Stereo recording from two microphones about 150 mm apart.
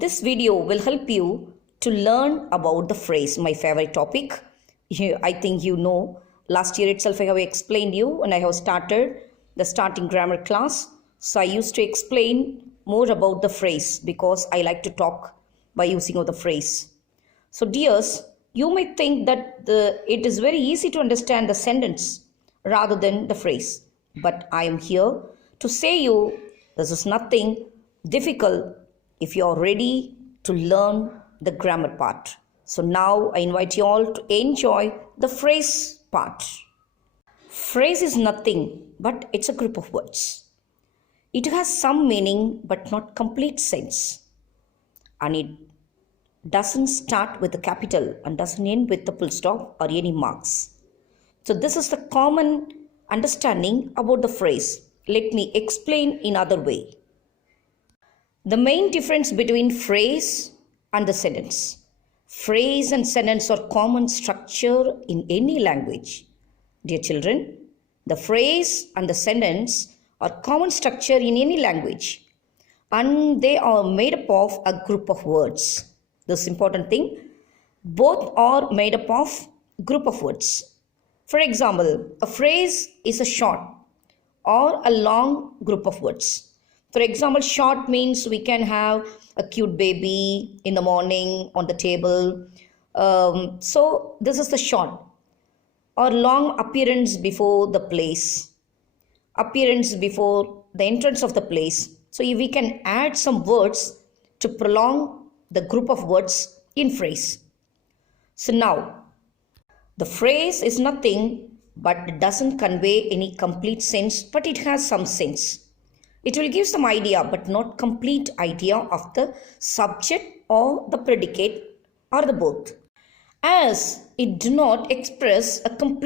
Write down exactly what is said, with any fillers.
This video will help you to learn about the phrase, my favorite topic. I think you know, last year itself I have explained you and I have started the starting grammar class. So I used to explain more about the phrase because I like to talk by using of the phrase. So dears, you may think that the it is very easy to understand the sentence rather than the phrase. But I am here to say you this is nothing difficult if you are ready to learn the grammar part. So now I invite you all to enjoy the phrase part. Phrase is nothing but it's a group of words. It has some meaning but not complete sense. And it doesn't start with a capital and doesn't end with the full stop or any marks. So this is the common understanding about the phrase. Let me explain in other way. The main difference between phrase and the sentence. Phrase and sentence are common structure in any language. Dear children, the phrase and the sentence are common structure in any language. And they are made up of a group of words. This important thing, both are made up of group of words. For example, a phrase is a short or a long group of words. For example, short means we can have a cute baby in the morning on the table. Um, so this is the short. Or long appearance before the place. Appearance before the entrance of the place. So we can add some words to prolong the group of words in phrase. So now, the phrase is nothing but it doesn't convey any complete sense, but it has some sense. It will give some idea but not complete idea of the subject or the predicate or the both. As it do not express a complete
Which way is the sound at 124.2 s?
45° left (ahead or behind).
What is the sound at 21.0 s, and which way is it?
Speech, 50° left (ahead or behind).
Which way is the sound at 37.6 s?
50° left (ahead or behind).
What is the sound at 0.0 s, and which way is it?
A woman's voice, 45° left (ahead or behind).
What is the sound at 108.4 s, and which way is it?
A woman's voice, 45° left (ahead or behind).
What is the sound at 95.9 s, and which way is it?
A woman's voice, 40° left (ahead or behind).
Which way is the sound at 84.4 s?
45° left (ahead or behind).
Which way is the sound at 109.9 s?
45° left (ahead or behind).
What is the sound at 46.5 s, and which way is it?
A woman's voice, 50° left (ahead or behind).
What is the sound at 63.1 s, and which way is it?
A woman's voice, 50° left (ahead or behind).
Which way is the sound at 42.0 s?
50° left (ahead or behind).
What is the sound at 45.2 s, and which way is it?
Speech, 45° left (ahead or behind).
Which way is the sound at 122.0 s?
40° left (ahead or behind).